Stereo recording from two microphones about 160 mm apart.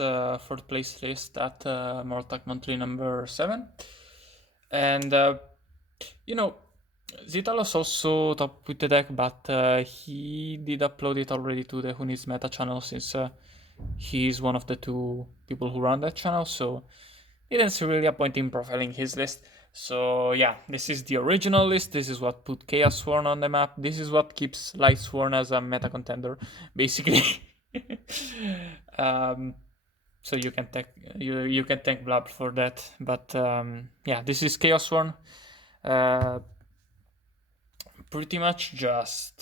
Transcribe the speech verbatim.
uh, fourth place list at uh, Mortalk Monthly number seven. And, uh, you know, Zita was also top with the deck, but uh, he did upload it already to the Who Needs Meta channel, since uh, he's one of the two people who run that channel, so it didn't really a point in profiling his list. So yeah, this is the original list. This is what put Chaos Sworn on the map. This is what keeps Light Sworn as a meta contender, basically. um, so you can thank you you can thank Blab for that. But um, yeah, this is Chaos Sworn. Uh, pretty much just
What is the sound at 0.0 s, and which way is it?
Speech, 40° right (ahead or behind).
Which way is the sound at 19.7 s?
35° right (ahead or behind).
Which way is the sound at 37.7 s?
40° right (ahead or behind).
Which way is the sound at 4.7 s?
45° right (ahead or behind).